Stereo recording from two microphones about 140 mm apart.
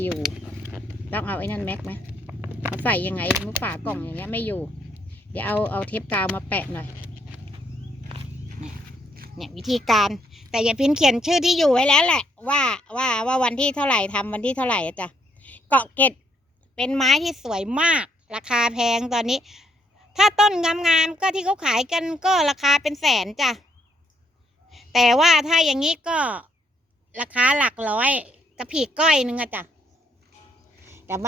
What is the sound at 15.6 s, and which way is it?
A woman's voice, 10° left (ahead or behind).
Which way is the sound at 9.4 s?
Centre (ahead or behind).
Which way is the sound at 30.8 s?
20° right (ahead or behind).